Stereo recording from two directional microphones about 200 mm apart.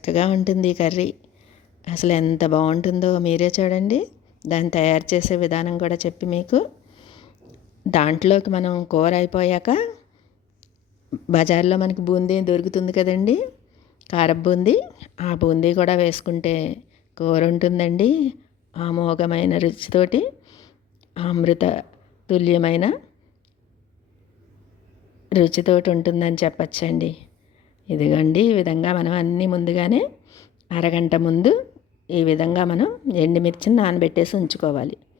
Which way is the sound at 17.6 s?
30° left (ahead or behind).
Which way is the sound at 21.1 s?
30° left (ahead or behind).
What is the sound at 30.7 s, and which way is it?
A woman's voice, 25° left (ahead or behind).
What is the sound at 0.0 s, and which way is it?
A woman's voice, 30° left (ahead or behind).